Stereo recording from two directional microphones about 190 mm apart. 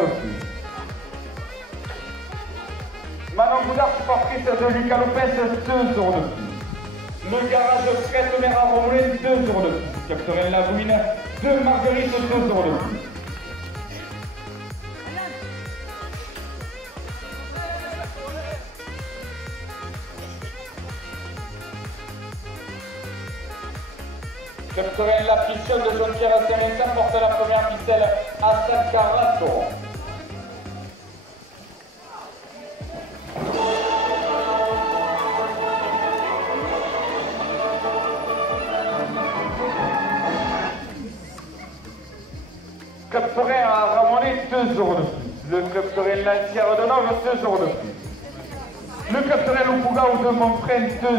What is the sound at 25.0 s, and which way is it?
Speech, 35° right (ahead or behind).